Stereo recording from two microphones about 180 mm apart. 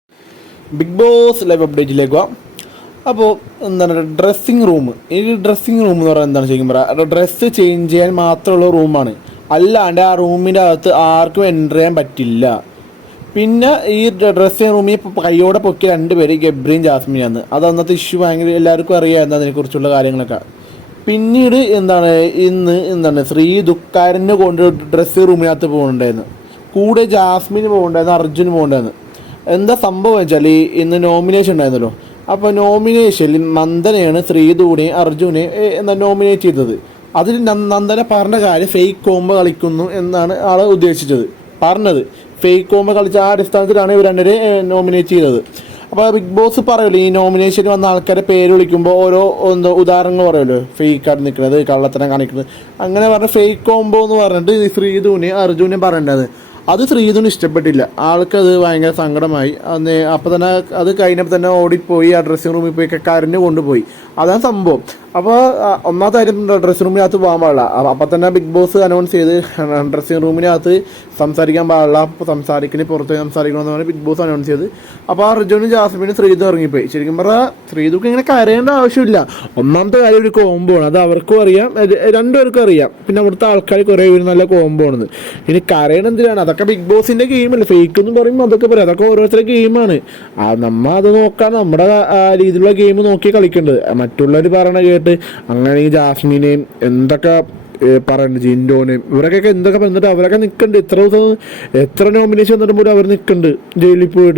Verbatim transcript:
Big boss live അപ്ഡേറ്റിലേക്ക് പോവാം. അപ്പോൾ എന്താണ് ഡ്രസ്സിങ് റൂം. ഈ ഡ്രസ്സിങ് റൂം എന്ന് പറയുന്നത് എന്താണ് ശരിക്കും പറയാം, ഡ്രസ്സ് ചേഞ്ച് ചെയ്യാൻ മാത്രമുള്ള റൂമാണ്. അല്ലാണ്ട് ആ റൂമിൻ്റെ അകത്ത് ആർക്കും എൻ്റർ ചെയ്യാൻ പറ്റില്ല. പിന്നെ ഈ ഡ്രസ്സിങ് റൂമിൽ ഇപ്പോൾ കൈയോടെ പൊക്കിയ രണ്ട് പേര് ഗബ്രിയും ജാസ്മിനാണ്. അത് അന്നത്തെ ഇഷ്യൂ ഭയങ്കര എല്ലാവർക്കും അറിയാമായിരുന്നു അതിനെക്കുറിച്ചുള്ള കാര്യങ്ങളൊക്കെ. പിന്നീട് എന്താണ് ഇന്ന് എന്താണ് ശ്രീ ദുഃഖാരനെ കൊണ്ട് ഡ്രസ്സിങ് റൂമിനകത്ത് പോകുന്നുണ്ടായിരുന്നു. കൂടെ ജാസ്മിന് പോകണ്ടായിരുന്നു, അർജുന് പോകണ്ടായിരുന്നു. എന്താ സംഭവം വെച്ചാൽ ഇന്ന് നോമിനേഷൻ ഉണ്ടായിരുന്നല്ലോ. അപ്പോൾ നോമിനേഷനിൽ നന്ദനയാണ് ശ്രീധുവിനെയും അർജുനെ എന്താ നോമിനേറ്റ് ചെയ്തത്. അതിൽ നന്ദന പറഞ്ഞ കാര്യം ഫേക്ക് കോംബോ കളിക്കുന്നു എന്നാണ് ആൾ ഉദ്ദേശിച്ചത് പറഞ്ഞത്. ഫേക്ക് കോംബോ കളിച്ച ആ അടിസ്ഥാനത്തിലാണ് ഇവർ രണ്ടുപേരെ നോമിനേറ്റ് ചെയ്തത്. അപ്പോൾ ബിഗ് ബോസ് പറയുമല്ലോ ഈ നോമിനേഷന് വന്ന ആൾക്കാരെ പേര് വിളിക്കുമ്പോൾ ഓരോ എന്തോ ഉദാഹരണങ്ങൾ പറയുമല്ലോ, ഫേക്കായിട്ട് നിൽക്കുന്നത്, കള്ളത്തരം കാണിക്കുന്നത്, അങ്ങനെ പറഞ്ഞ ഫേക്ക് കോംബോ എന്ന് പറഞ്ഞിട്ട് ശ്രീധുവിനെയും അർജുനെയും പറയേണ്ടത്. അത് ശ്രീധുവിന് ഇഷ്ടപ്പെട്ടില്ല. ആൾക്കത് ഭയങ്കര സങ്കടമായി. അന്ന് അപ്പോൾ തന്നെ അത് കഴിഞ്ഞപ്പോൾ തന്നെ ഓടിപ്പോയി ആ ഡ്രസ്സിങ് റൂമിൽ പോയി കരഞ്ഞ് കൊണ്ടുപോയി. അതാണ് സംഭവം. അപ്പോൾ ഒന്നാമത്തെ കാര്യം ഡ്രസ്സിങ് റൂമിനകത്ത് പോകാൻ പാടില്ല. അപ്പോൾ തന്നെ ബിഗ് ബോസ് അനൗൺസ് ചെയ്ത് ഡ്രസ്സിങ് റൂമിനകത്ത് സംസാരിക്കാൻ പാടില്ല, അപ്പോൾ സംസാരിക്കണേ പുറത്ത് സംസാരിക്കണമെന്ന് പറഞ്ഞാൽ ബിഗ് ബോസ് അനൗൺസ് ചെയ്ത്. അപ്പോൾ അർജുനും ജാസ്മിനും ശ്രീധു ഇറങ്ങിപ്പോയി. ശരിക്കും പറഞ്ഞാൽ ശ്രീധുക്ക് ഇങ്ങനെ കരയേണ്ട ആവശ്യമില്ല. ഒന്നാമത്തെ കാര്യം ഒരു കോംബോ ആണ്, അത് അവർക്കും അറിയാം, രണ്ടുപേർക്കും അറിയാം. പിന്നെ അവിടുത്തെ ആൾക്കാർ കുറേ ഒരു നല്ല കോംബോ ആണ്. ഇനി കരയണം എന്തിനാണ്? അതൊക്കെ ബിഗ് ബോസിൻ്റെ ഗെയിമല്ലേ. ഫേക്ക് എന്ന് പറയുമ്പോൾ അതൊക്കെ പറയാം, അതൊക്കെ ഓരോരുത്തരുടെ ഗെയിമാണ്. നമ്മൾ അത് നോക്കാൻ നമ്മുടെ രീതിയിലുള്ള ഗെയിം നോക്കി കളിക്കേണ്ടത്. മറ്റുള്ളവർ പറയണ കേട്ട് അങ്ങനെ ഈ ജാസ്മിനെയും എന്തൊക്കെ പറയുന്നുണ്ട്, ജിൻഡോനെയും ഇവരൊക്കെ എന്തൊക്കെ പറഞ്ഞിട്ട് അവരൊക്കെ നിൽക്കുന്നുണ്ട്. എത്ര ദിവസം എത്ര നോമിനേഷൻ വന്നിട്ട് പോലും അവർ നിൽക്കുന്നുണ്ട് ജയിലിൽ പോയിട്ട്.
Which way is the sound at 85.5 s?
45° left (ahead or behind).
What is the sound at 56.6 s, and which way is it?
Speech, 30° left (ahead or behind).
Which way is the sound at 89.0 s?
65° left (ahead or behind).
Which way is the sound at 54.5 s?
20° left (ahead or behind).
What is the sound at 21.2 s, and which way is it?
Speech, 25° left (ahead or behind).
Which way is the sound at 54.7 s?
10° left (ahead or behind).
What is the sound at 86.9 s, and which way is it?
Speech, 45° left (ahead or behind).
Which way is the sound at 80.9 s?
50° left (ahead or behind).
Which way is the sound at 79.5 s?
70° left (ahead or behind).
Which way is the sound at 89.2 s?
40° left (ahead or behind).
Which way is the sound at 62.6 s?
20° left (ahead or behind).